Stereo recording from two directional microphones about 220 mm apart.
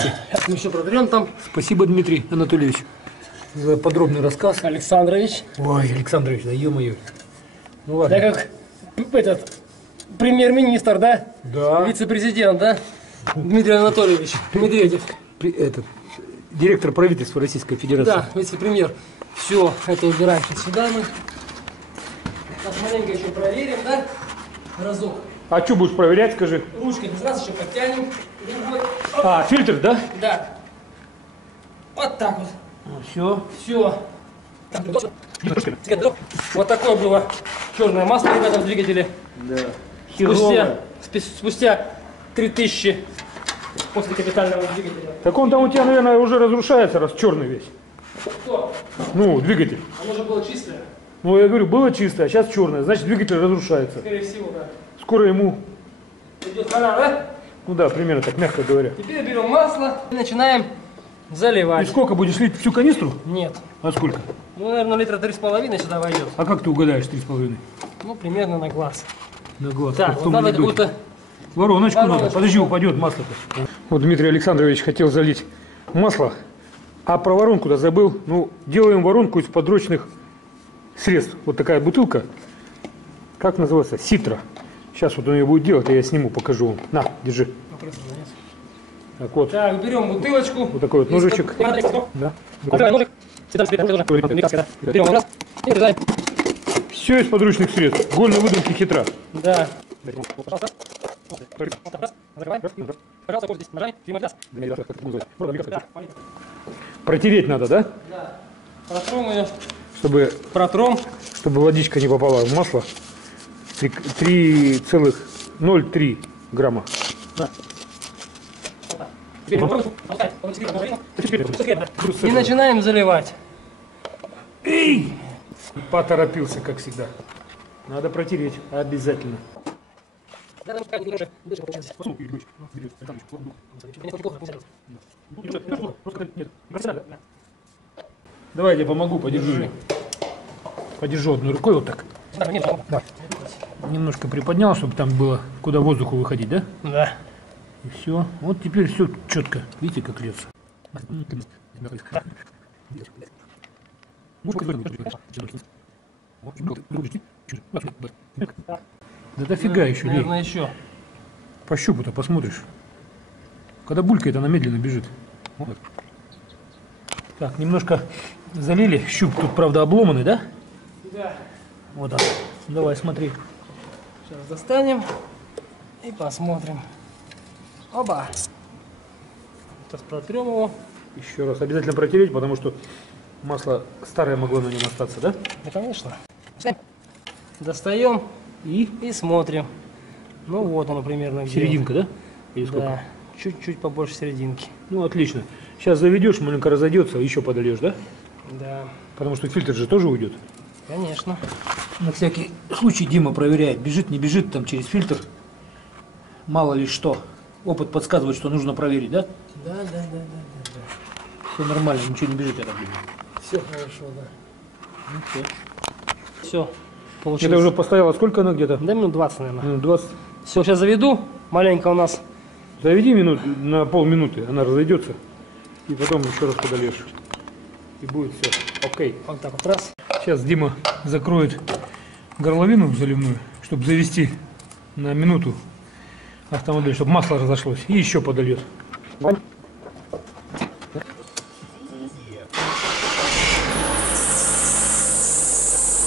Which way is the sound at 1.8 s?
5° right (ahead or behind).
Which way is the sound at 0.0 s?
Centre (ahead or behind).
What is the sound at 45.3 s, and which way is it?
A man's voice, 15° left (ahead or behind).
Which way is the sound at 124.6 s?
Centre (ahead or behind).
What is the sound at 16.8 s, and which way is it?
Speech, 5° right (ahead or behind).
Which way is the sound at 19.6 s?
30° right (ahead or behind).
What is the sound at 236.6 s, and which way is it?
Speech, centre (ahead or behind).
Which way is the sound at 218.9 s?
Centre (ahead or behind).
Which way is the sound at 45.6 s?
Centre (ahead or behind).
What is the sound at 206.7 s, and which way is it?
Speech, centre (ahead or behind).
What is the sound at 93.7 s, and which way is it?
Speech, 20° right (ahead or behind).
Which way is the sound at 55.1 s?
Centre (ahead or behind).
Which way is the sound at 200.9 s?
Centre (ahead or behind).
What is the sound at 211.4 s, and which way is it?
Speech, 20° right (ahead or behind).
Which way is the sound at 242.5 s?
Centre (ahead or behind).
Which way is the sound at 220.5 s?
Centre (ahead or behind).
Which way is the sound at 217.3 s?
Centre (ahead or behind).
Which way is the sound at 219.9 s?
15° right (ahead or behind).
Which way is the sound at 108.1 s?
Centre (ahead or behind).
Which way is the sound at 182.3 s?
20° right (ahead or behind).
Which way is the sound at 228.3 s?
Centre (ahead or behind).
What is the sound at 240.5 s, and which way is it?
Vehicle, centre (ahead or behind).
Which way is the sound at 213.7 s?
Centre (ahead or behind).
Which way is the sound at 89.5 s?
Centre (ahead or behind).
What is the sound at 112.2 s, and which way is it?
Speech, centre (ahead or behind).